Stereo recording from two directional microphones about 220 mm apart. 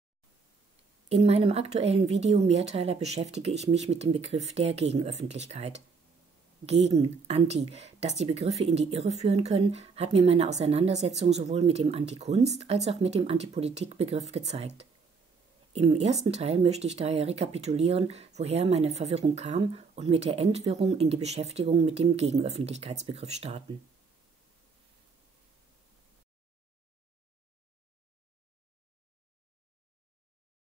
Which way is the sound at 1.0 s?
25° right (ahead or behind).